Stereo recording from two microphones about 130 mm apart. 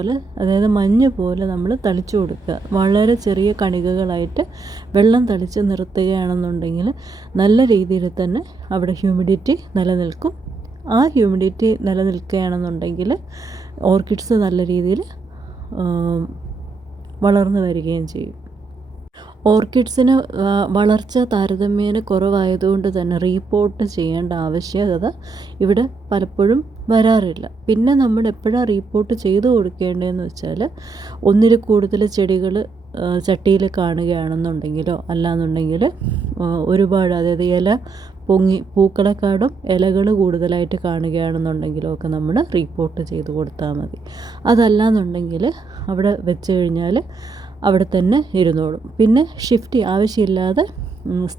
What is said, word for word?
പോലെ അതായത് മഞ്ഞ് പോലെ നമ്മൾ തളിച്ചു കൊടുക്കുക. വളരെ ചെറിയ കണികകളായിട്ട് വെള്ളം തളിച്ച് നിർത്തുകയാണെന്നുണ്ടെങ്കിൽ നല്ല രീതിയിൽ തന്നെ അവിടെ ഹ്യൂമിഡിറ്റി നിലനിൽക്കും. ആ ഹ്യൂമിഡിറ്റി നിലനിൽക്കുകയാണെന്നുണ്ടെങ്കിൽ ഓർക്കിഡ്സ് നല്ല രീതിയിൽ വളർന്നു വരികയും ചെയ്യും. ഓർക്കിഡ്സിന് വളർച്ച താരതമ്യേന കുറവായതുകൊണ്ട് തന്നെ റീപോർട്ട് ചെയ്യേണ്ട ആവശ്യകത ഇവിടെ പലപ്പോഴും വരാറില്ല. പിന്നെ നമ്മൾ എപ്പോഴാണ് റീപോർട്ട് ചെയ്ത് കൊടുക്കേണ്ടതെന്ന് വെച്ചാൽ ഒന്നിൽ കൂടുതൽ ചെടികൾ ചട്ടിയിൽ കാണുകയാണെന്നുണ്ടെങ്കിലോ അല്ലാന്നുണ്ടെങ്കിൽ ഒരുപാട് അതായത് ഇല പൊങ്ങി പൂക്കളെക്കാളും ഇലകൾ കൂടുതലായിട്ട് കാണുകയാണെന്നുണ്ടെങ്കിലോ ഒക്കെ നമ്മൾ റീപോർട്ട് ചെയ്ത് കൊടുത്താൽ മതി. അതല്ലാന്നുണ്ടെങ്കിൽ അവിടെ വെച്ച് കഴിഞ്ഞാൽ അവിടെ തന്നെ ഇരുന്നോളും. പിന്നെ ഷിഫ്റ്റ് ആവശ്യമില്ലാതെ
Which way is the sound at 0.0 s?
30° right (ahead or behind).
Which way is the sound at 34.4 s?
35° right (ahead or behind).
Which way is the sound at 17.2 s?
30° right (ahead or behind).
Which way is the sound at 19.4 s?
30° right (ahead or behind).